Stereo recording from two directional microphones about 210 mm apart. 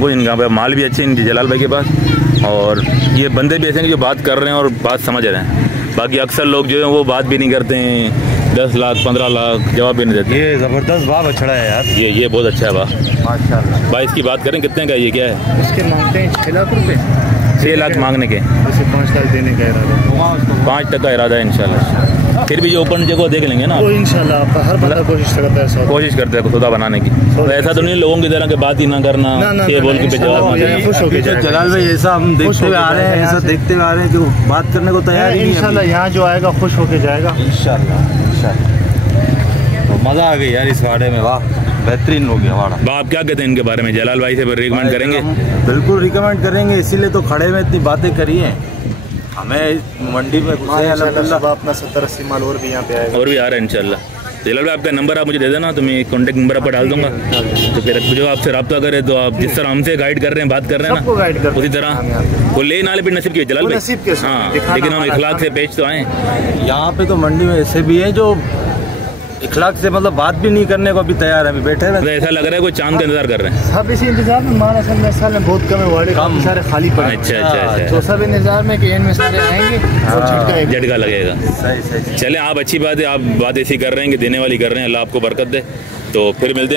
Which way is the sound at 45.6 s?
15° left (ahead or behind).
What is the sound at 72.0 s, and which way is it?
A man's voice, 50° right (ahead or behind).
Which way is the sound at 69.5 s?
5° left (ahead or behind).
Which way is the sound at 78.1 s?
15° right (ahead or behind).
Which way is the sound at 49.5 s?
10° left (ahead or behind).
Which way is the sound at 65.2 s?
55° right (ahead or behind).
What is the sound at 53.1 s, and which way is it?
Speech, 55° right (ahead or behind).